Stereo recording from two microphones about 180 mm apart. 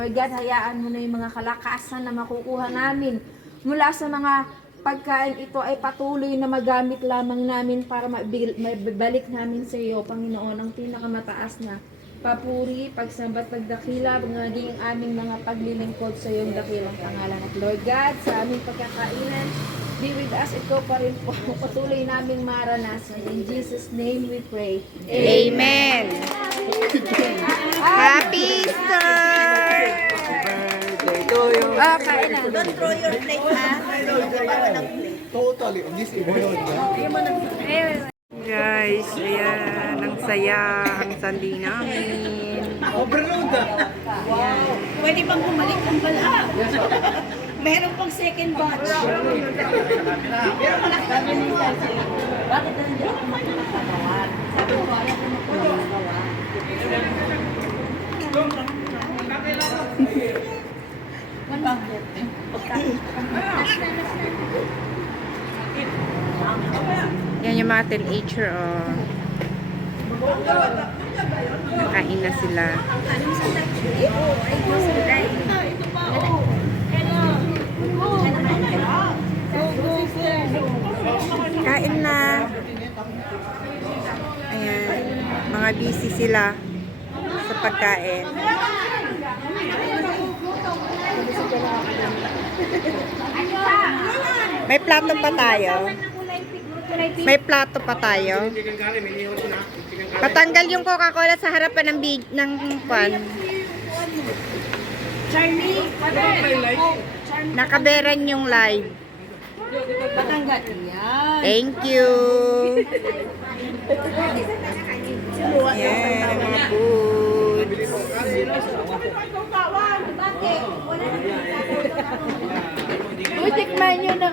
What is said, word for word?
Lord God, hayaan mo na yung mga kalakasan na makukuha namin mula sa mga pagkain ito ay patuloy na magamit lamang namin para mabalik namin sa iyo, Panginoon, ang pinakamataas na papuri, pagsambat, pagdakila, maging aming mga paglilingkod sa iyong dakilang pangalan. At Lord God, sa aming pagkakainan, be with us, ito pa rin po patuloy naming maranasan. In Jesus' name we pray. Amen. Happy Easter! Ah, kain na. Don't throw your plate, ha? Totally. This is guys, ayan. Ang saya. Ang sandi namin. Overload ah. Wow. Pwede bang bumalik ang bala? Meron pang second batch. Meron pala kami nito. Bakit na hindi ako magkakagawan? Sabi ko, ayaw ko magkakagawan. Yan yung mga teenager, oh. Kain na sila. Kain na. Ayan, mga busy sila sa pagkain. May plato pa tayo. May plato pa tayo. Patanggal yung Coca-Cola sa harapan ng big ng pan. Nakaberan yung live. Patanggal. Thank you. Yan ang mga foods. Uy, tikman nyo na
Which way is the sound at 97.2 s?
10° left (ahead or behind).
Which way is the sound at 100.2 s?
Centre (ahead or behind).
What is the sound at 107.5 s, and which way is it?
A woman's voice, 10° left (ahead or behind).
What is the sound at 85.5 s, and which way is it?
A woman's voice, 10° left (ahead or behind).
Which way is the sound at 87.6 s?
10° left (ahead or behind).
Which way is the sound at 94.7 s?
10° left (ahead or behind).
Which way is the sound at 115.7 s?
10° left (ahead or behind).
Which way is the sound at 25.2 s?
Centre (ahead or behind).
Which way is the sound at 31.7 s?
15° left (ahead or behind).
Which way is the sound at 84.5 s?
20° left (ahead or behind).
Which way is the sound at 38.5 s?
10° left (ahead or behind).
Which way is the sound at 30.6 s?
20° right (ahead or behind).